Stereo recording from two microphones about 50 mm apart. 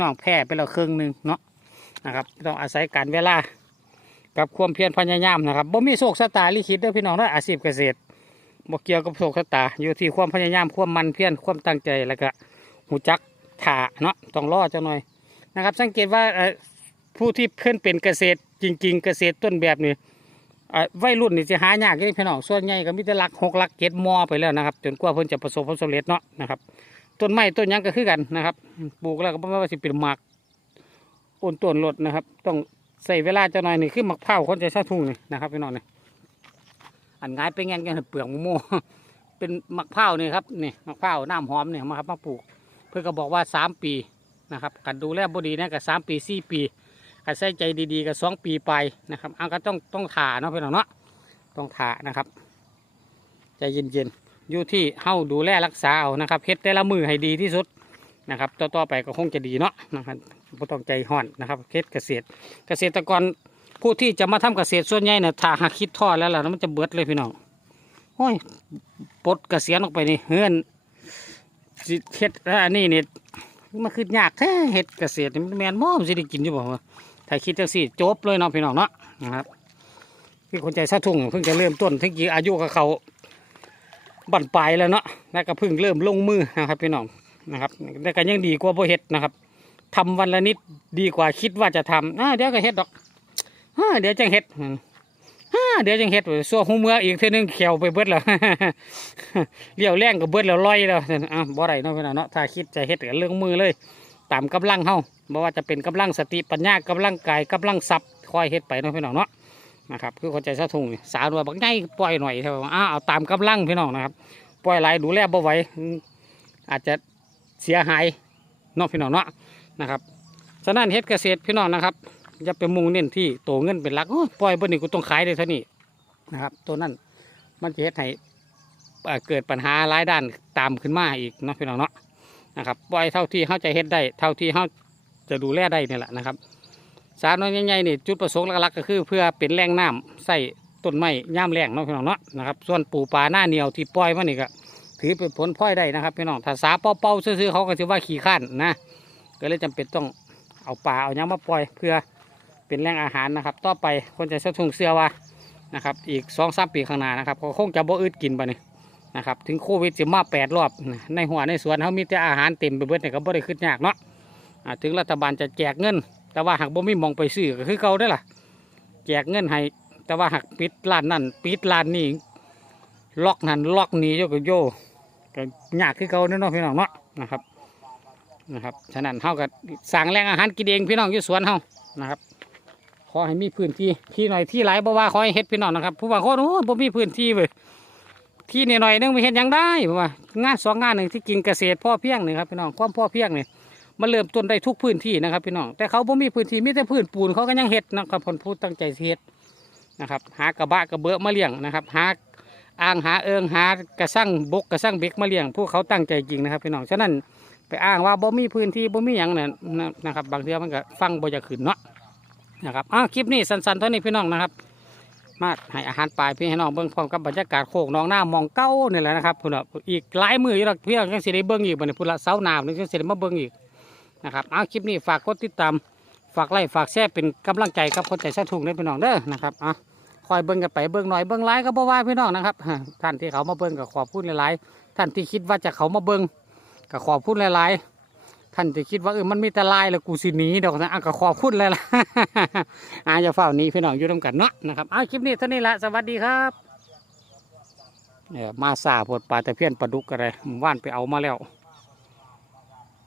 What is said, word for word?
น้องแพ้ไปแล้วครึ่งหนึ่งเนาะนะครับต้องอาศัยการเวลากับความเพียรพยายามนะครับบ่มีโชคชะตาลิขิตเด้อพี่น้องเด้ออาชีพเกษตรบ่เกี่ยวกับโชคชะตาอยู่ที่ความพยายามความมันเพียรความตั้งใจแล้วก็หูจักถ่าเนาะต้องรอจังหน่อยนะครับสังเกตว่าผู้ที่เพิ่นเป็นเกษตรจริงๆเกษตรต้นแบบนี้วัยรุ่นนี่จะหายากเลยพี่น้องส่วนใหญ่ก็มีแต่หลักหกหลักเจ็ดมอไปแล้วนะครับจนกว่าเพิ่นจะประสบความสำเร็จเนาะนะครับต้นไม้ต้นยังก็คือกันนะครับปลูกแล้วก็ไม่ว่าจะเป็นหมากอ้นต้นรดนะครับต้องใส่เวลาจังหน่อยนี่คือหมักเผาคนใจชาทุ่งนี่นะครับพี่น้องนี่อันง่ายไปงั้นกันเปลือกมะม่วงเป็นหมักเผานี่ครับนี่หมักเผาน้ำหอมเนี่ยมาครับมาปลูกเพื่อก็บอกว่าสามปีนะครับกันดูแลบดีนะกับสามปีสี่ปีกันใส่ใจดีๆกับสองปีไปนะครับอันก็ต้องต้องถ่าเนาะพี่น้องเนาะต้องถ่านะครับใจเย็นๆอยู่ที่เฮาดูแลรักษาเอานะครับเฮ็ดแต่ละมือให้ดีที่สุดนะครับต่อๆไปก็คงจะดีเนาะนะครับไม่ต้องใจห่อนนะครับเฮ็ดเกษตรเกษตรกรผู้ที่จะมาทำเกษตรส่วนใหญ่เนี่ยถ้าหากคิดทอดแล้วล่ะมันจะเบิดเลยพี่น้องโอ้ยปลดเกษียณออกไปนี่เฮือนเฮ็ดอันนี้เนี่ยมันคือยากแท้เฮ็ดเกษตรมันแมนม่อมสิได้กินอยู่บ่ถ้าคิดจังสี่จบเลยเนาะพี่น้องเนาะนะครับพี่คนใจชาทุ่งเพิ่งจะเริ่มต้นทั้งกี่อายุกับเขาบั่นปลายแล้วเนาะแล้วก็เพิ่งเริ่มลงมือนะครับพี่น้องนะครับแต่ก็ยังดีกว่าบ่เฮ็ดนะครับทำวันละนิดดีกว่าคิดว่าจะทำอ่าเดี๋ยวก็เฮ็ดดอกอ่าเดี๋ยวจังเฮ็ดอ่าเดี๋ยวจังเฮ็ดซัวหูเมื่ออีกเท่านึงเขียวไปเบิดแล้วเลี้ยวแรงก็เบิดแล้วลอยแล้วอ่ะบ่ได้เนาะพี่น้องเนาะถ้าคิดจะเฮ็ดก็เรื่องมือเลยตามกำลังเฮาบ่ว่าจะเป็นกำลังสติปัญญากำลังกายกำลังทรัพย์คอยเฮ็ดไปเนาะพี่น้องเนาะนะครับคือคนใจชาทุ่งสาวว่าบักใหญ่ปล่อยหน่อยเท่าอ่าเอาตามกำลังพี่น้องนะครับปล่อยหลายดูแลบ่ไหวอาจจะเสียหายเนาะพี่น้องเนาะนะครับฉะนั้นเฮ็ดเกษตรพี่น้องนะครับอย่าไปมุ่งเน้นที่โตเงินเป็นหลักปล่อยบนนี้กูต้องขายได้เท่านี้นะครับตัวนั้นมันจะเฮ็ดให้เกิดปัญหาหลายด้านตามขึ้นมาอีกเนาะพี่น้องเนาะนะครับปล่อยเท่าที่เขาจะเฮ็ดได้เท่าที่เขาจะดูแลได้นี่แหละนะครับสารน้อยใหญ่ๆนี่จุดประสงค์หลักๆก็คือเพื่อเป็นแหล่งน้ำใส่ต้นไม้ย่ามแรงเนาะพี่น้องเนาะนะครับส่วนปูปลาหน้าเหนียวที่ปล่อยมานี่ก็ถือเป็นผลพลอยได้นะครับพี่น้องถ้าสาเป้าๆซื้อๆเขาก็จะว่าขี้ข้านนะก็เลยจำเป็นต้องเอาปลาเอาย่างมาปล่อยเพื่อเป็นแหล่งอาหารนะครับต่อไปคนจะชาทุ่งเสื้อว่านะครับอีกสองสามปีข้างหน้านะครับเขาคงจะบ่อึดกินไปนี่นะครับถึงโควิดจะมาแปดรอบในหัวในสวนเขามีแต่อาหารเต็มไปเบิดเนี่ยก็บ่ได้ขึ้นยากเนาะถึงรัฐบาลจะแจกเงินแต่ว่าหากบ่มีมองไปซื้อก็คือเก่าได้ล่ะแจกเงินให้แต่ว่าหากปิดร้านนั่นปิดร้านนี่ล็อกนั่นล็อกนี้โยกโยก็ยากคือเก่าเนาะพี่น้องเนาะนะครับนะครับฉะนั้นเฮาก็สั่งแรงอาหารกินเองพี่น้องอยู่สวนเฮานะครับขอให้มีพื้นที่ที่หน่อยที่หลายบ่ว่าขอให้เฮ็ดพี่น้องนะครับผู้ว่าคนโอ้บ่มีพื้นที่เว้ยที่หน่อยนึงไม่เฮ็ดยังได้เพราะว่างานสองงานหนึ่งที่กินเกษตรพ่อเพียงนี่ครับพี่น้องความพ่อเพียงนี่มันเริ่มต้นได้ทุกพื้นที่นะครับพี่น้องแต่เขาบ่มีพื้นที่มีแต่พื้นปูนเขาก็ยังเฮ็ดนะครับคนพูดตั้งใจเฮ็ดนะครับหากระบะกระเบื้อมาเลี้ยงนะครับหาอ่างหาเอิงหากระสั่งบกกระสั่งเบกมาเลี้ยงพวกเขาตั้งใจจริงนะครับพี่น้องฉะนั้นไปอ้างว่าบ่มีพื้นที่บ่มีอย่างนั้นนะครับบางทีมันก็ฟังบ่จะขึ้นเนาะนะครับอ้าวคลิปนี้สั้นๆเท่านี้พี่น้องนะครับมาให้อาหารปลายพี่ให้น้องเบิ้งพร้อมกับบรรยากาศโคกน้องหน้ามองเก้านี่แหละนะครับพุ่นอีกหลายมืออยู่หรอกพี่น้องยังสิได้เบิ้งอีกบัดนี้พุ่นละเสาหนามนึงยังสิได้มาเบิ้งอีกนะครับอ้าวคลิปนี้ฝากกดติดตามฝากไลค์ฝากแชร์เป็นกำลังใจกับคนใจชาทุ่งได้พี่น้องเด้อนะครับอ่ะคอยเบิ้งกันไปเบิ้งหน่อยเบิ้งหลายก็บ่ว่าพี่น้องนะครับท่านที่เขามาเบิ้งก็ขอบคุณหลายๆท่านที่คิดว่าจะเขามาเบิ้งก็ขอบคุณหลายๆท่านจะคิดว่าเออมันมีแต่ลายแล้วกูสิหนีดอกนะอ่ะก็ขอบคุณเลยล่ะอ่ะอย่าเฝ้านี้พี่น้องอยู่ร่วมกันเนาะนะครับอ่ะคลิปนี้เท่านี้ละสวัสดีครับเนี่ยมาซาปวดปลาตะเพียนปลาดุกอะไรว่านไปเอามาแล้ว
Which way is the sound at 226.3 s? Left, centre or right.
Left.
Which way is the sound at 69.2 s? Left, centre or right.
Left.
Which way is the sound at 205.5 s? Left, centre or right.
Left.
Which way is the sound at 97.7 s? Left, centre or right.
Centre.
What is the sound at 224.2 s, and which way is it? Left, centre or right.
Speech, centre.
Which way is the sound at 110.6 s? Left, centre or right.
Centre.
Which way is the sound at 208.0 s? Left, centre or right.
Left.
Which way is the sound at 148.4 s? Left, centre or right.
Centre.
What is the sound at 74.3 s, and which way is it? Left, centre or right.
Speech, left.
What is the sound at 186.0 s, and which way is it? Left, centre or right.
Speech, left.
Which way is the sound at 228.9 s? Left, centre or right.
Right.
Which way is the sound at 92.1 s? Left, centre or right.
Left.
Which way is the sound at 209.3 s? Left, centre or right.
Left.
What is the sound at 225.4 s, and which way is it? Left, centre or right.
Speech, centre.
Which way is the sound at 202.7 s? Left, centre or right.
Centre.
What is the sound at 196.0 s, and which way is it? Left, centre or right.
Speech, left.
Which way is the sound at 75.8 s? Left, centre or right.
Left.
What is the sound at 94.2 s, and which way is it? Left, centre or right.
Speech, left.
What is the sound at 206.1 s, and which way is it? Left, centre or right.
Speech, left.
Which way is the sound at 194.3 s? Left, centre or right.
Left.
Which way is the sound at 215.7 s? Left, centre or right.
Left.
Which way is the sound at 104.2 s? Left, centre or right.
Left.